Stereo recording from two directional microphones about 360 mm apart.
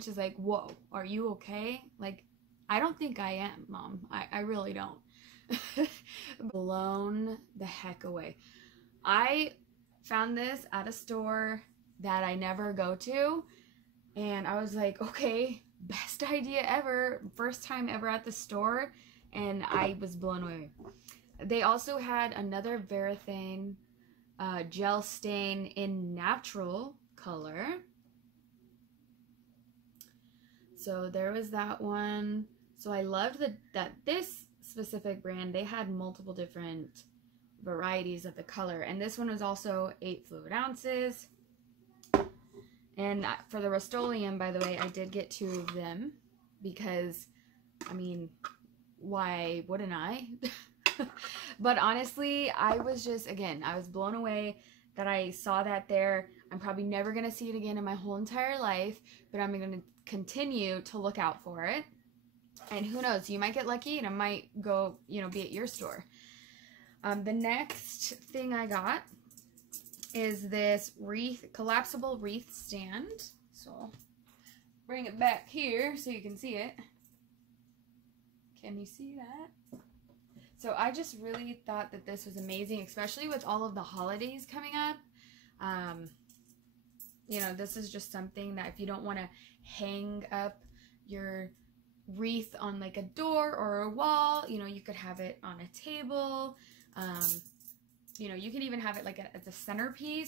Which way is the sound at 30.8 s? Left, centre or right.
Centre.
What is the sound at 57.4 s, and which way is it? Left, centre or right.
A woman's voice, right.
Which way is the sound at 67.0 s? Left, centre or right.
Centre.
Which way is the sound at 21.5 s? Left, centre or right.
Centre.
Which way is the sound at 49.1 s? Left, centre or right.
Centre.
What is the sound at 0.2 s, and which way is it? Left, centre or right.
Speech, centre.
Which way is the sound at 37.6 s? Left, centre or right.
Centre.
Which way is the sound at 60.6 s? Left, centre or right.
Centre.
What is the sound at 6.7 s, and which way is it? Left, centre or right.
Speech, centre.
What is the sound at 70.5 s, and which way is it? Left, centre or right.
Speech, centre.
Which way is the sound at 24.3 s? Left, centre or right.
Centre.